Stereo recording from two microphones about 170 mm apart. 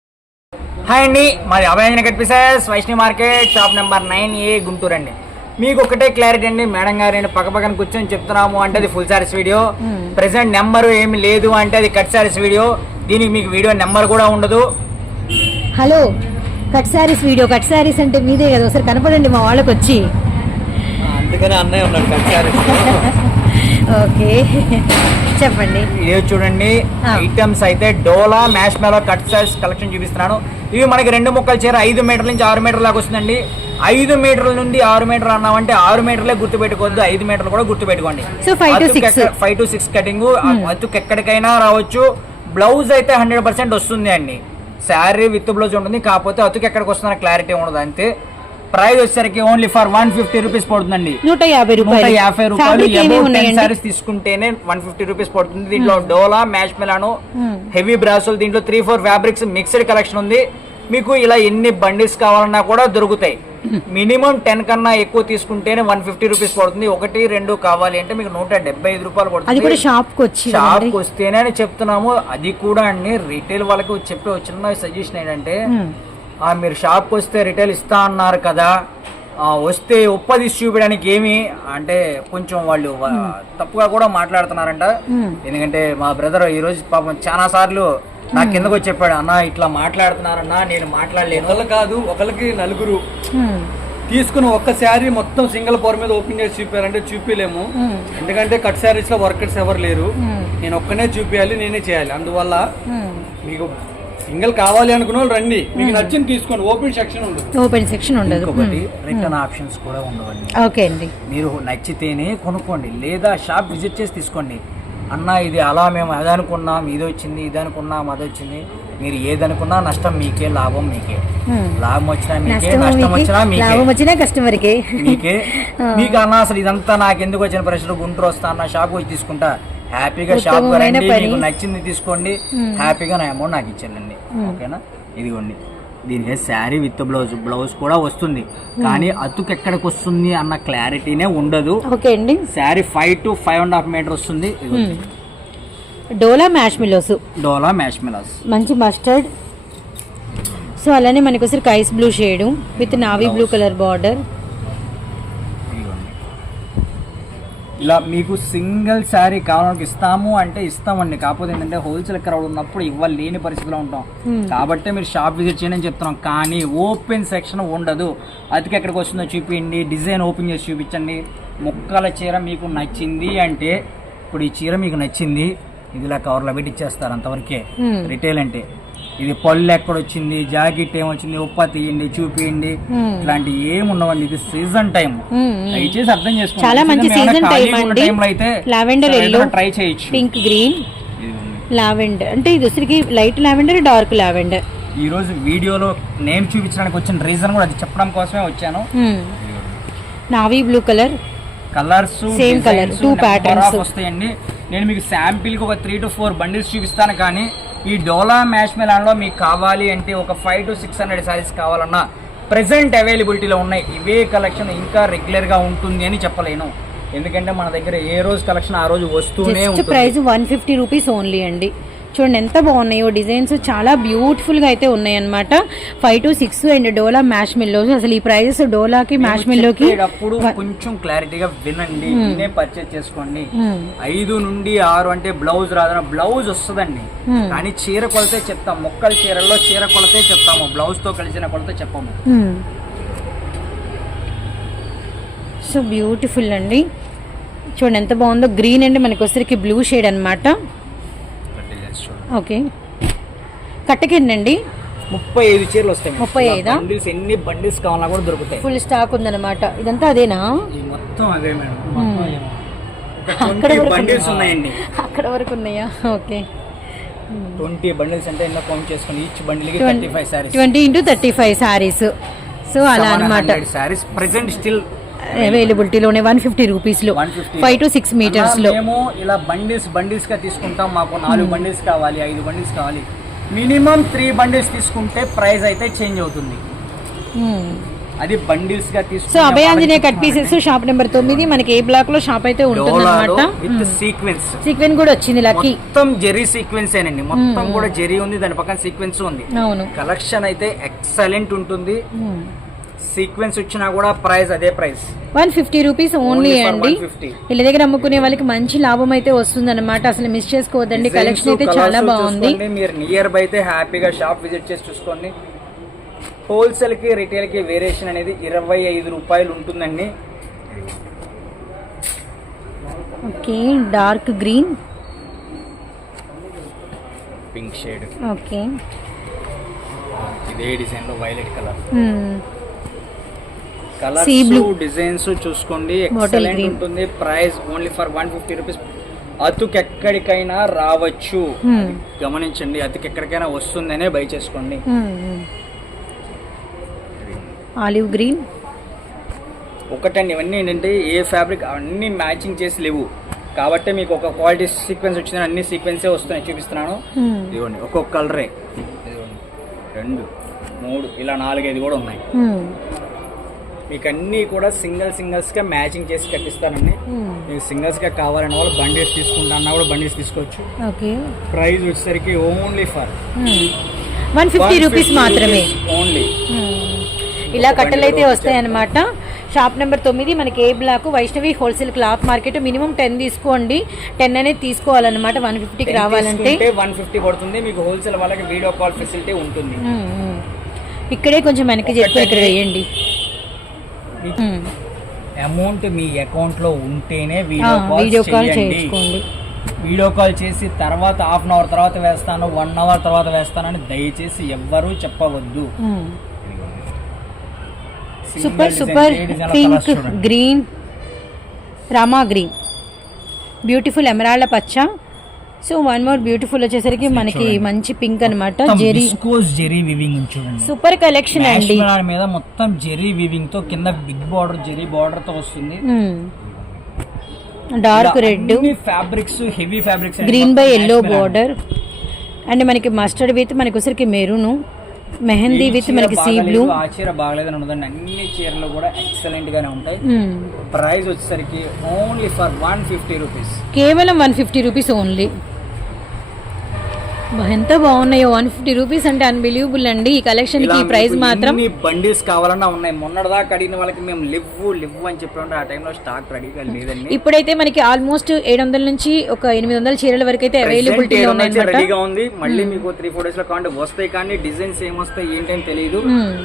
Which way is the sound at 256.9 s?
40° left (ahead or behind).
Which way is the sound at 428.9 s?
40° left (ahead or behind).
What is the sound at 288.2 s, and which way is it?
Speech, 5° right (ahead or behind).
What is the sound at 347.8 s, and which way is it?
A man's voice, centre (ahead or behind).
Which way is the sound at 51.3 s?
10° right (ahead or behind).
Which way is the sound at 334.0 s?
Centre (ahead or behind).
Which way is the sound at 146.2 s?
5° right (ahead or behind).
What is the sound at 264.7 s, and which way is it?
Speech, 10° right (ahead or behind).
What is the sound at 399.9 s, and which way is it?
A man's voice, 35° left (ahead or behind).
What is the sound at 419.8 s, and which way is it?
Speech, 50° left (ahead or behind).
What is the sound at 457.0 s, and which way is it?
A woman's voice, centre (ahead or behind).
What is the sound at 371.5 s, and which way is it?
Speech, 60° left (ahead or behind).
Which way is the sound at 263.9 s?
70° left (ahead or behind).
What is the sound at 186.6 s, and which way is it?
A woman's voice, 5° left (ahead or behind).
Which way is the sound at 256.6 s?
Centre (ahead or behind).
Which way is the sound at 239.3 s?
Centre (ahead or behind).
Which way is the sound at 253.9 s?
5° right (ahead or behind).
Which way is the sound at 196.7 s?
20° left (ahead or behind).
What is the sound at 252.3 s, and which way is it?
Speech, centre (ahead or behind).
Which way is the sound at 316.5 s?
10° right (ahead or behind).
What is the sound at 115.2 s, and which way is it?
A man's voice, 5° left (ahead or behind).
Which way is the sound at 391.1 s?
10° left (ahead or behind).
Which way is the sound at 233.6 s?
5° right (ahead or behind).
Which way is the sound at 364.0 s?
60° left (ahead or behind).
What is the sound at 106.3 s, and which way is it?
Speech, 40° right (ahead or behind).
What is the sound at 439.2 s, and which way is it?
A man's voice, 35° left (ahead or behind).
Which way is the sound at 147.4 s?
10° left (ahead or behind).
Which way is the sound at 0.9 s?
5° right (ahead or behind).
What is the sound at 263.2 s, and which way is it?
Speech, 5° right (ahead or behind).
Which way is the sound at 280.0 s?
10° right (ahead or behind).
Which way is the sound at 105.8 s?
25° right (ahead or behind).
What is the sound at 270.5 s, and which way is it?
Speech, centre (ahead or behind).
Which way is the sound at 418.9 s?
40° left (ahead or behind).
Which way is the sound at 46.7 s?
Centre (ahead or behind).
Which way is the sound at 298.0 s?
5° left (ahead or behind).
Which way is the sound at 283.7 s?
10° right (ahead or behind).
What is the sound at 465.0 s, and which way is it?
Speech, 15° left (ahead or behind).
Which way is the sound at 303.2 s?
Centre (ahead or behind).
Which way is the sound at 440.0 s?
5° left (ahead or behind).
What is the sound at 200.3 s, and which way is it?
A woman's voice, centre (ahead or behind).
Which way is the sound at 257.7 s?
30° left (ahead or behind).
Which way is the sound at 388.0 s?
45° left (ahead or behind).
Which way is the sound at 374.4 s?
Centre (ahead or behind).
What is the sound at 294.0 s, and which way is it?
Speech, 10° left (ahead or behind).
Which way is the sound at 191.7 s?
10° left (ahead or behind).